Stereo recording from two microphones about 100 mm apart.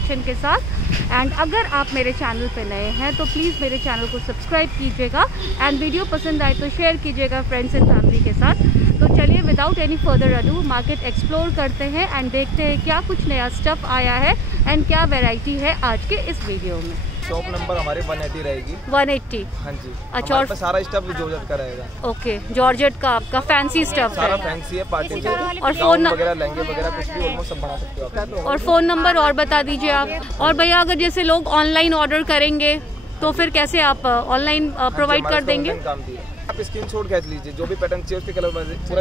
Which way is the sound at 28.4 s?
10° left (ahead or behind).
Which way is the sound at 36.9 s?
15° right (ahead or behind).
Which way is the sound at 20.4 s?
5° right (ahead or behind).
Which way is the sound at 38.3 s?
10° right (ahead or behind).